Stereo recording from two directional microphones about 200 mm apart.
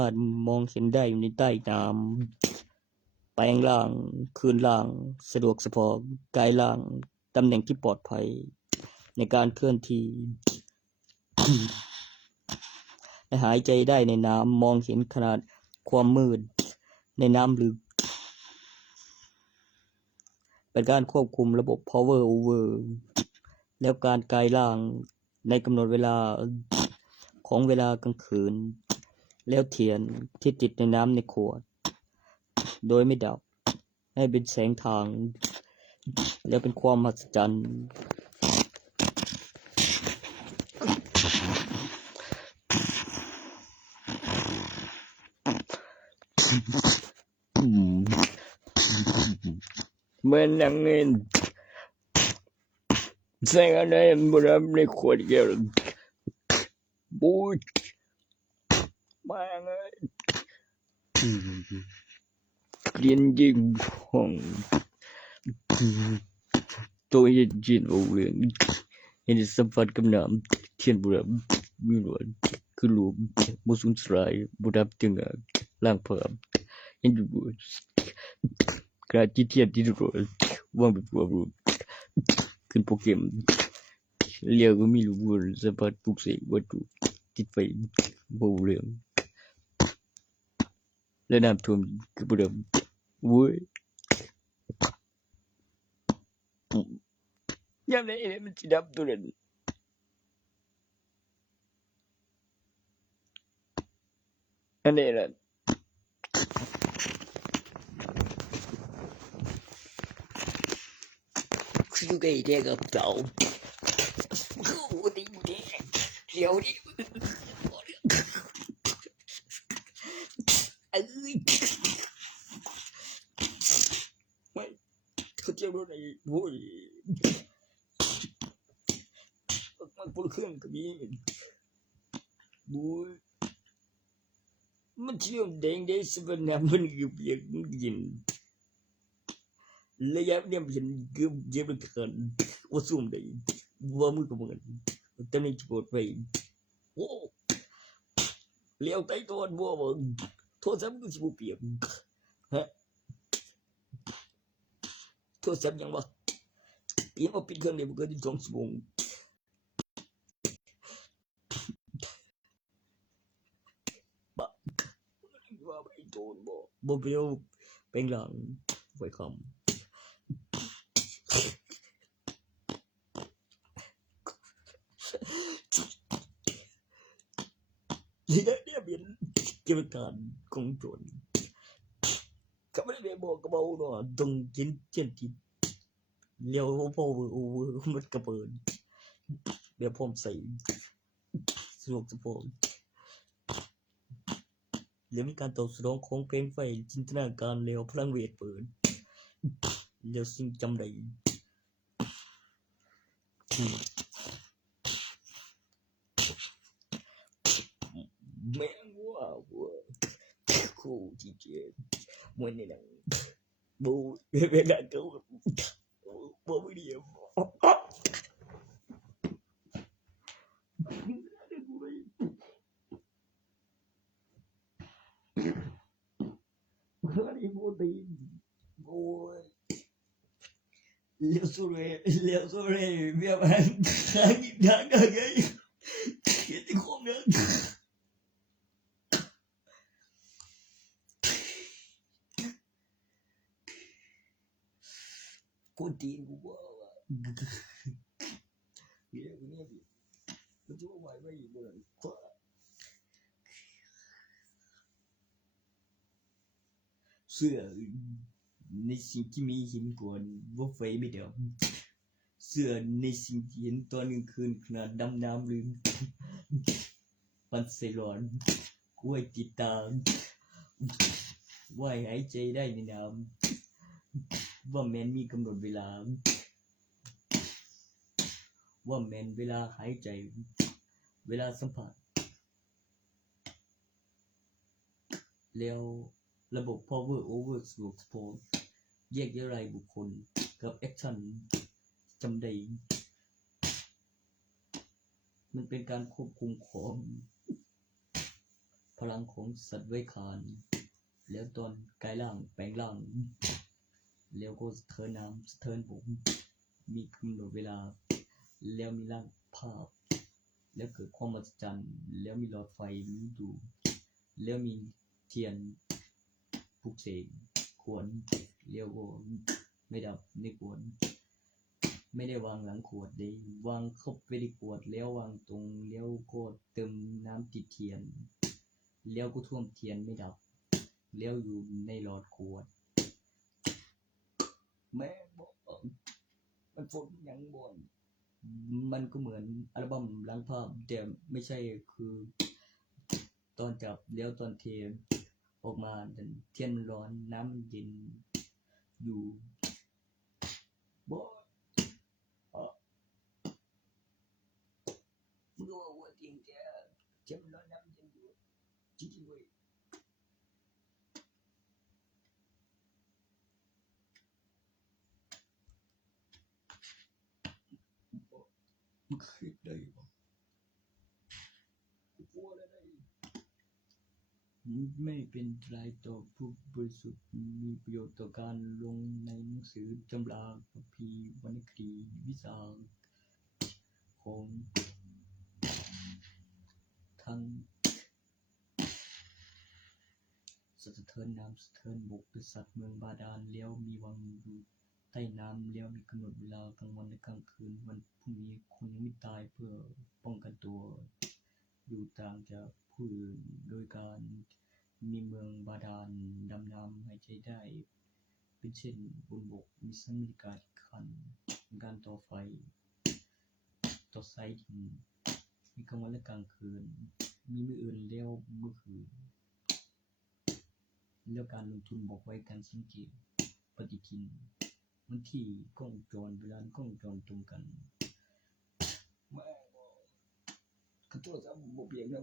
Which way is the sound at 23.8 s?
30° right (ahead or behind).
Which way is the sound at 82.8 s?
10° left (ahead or behind).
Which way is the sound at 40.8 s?
5° right (ahead or behind).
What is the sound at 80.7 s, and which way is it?
Thunk, 10° left (ahead or behind).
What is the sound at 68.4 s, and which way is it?
Speech, 10° left (ahead or behind).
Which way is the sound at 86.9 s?
10° left (ahead or behind).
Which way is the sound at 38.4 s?
35° right (ahead or behind).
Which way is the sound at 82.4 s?
20° left (ahead or behind).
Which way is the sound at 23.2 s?
30° right (ahead or behind).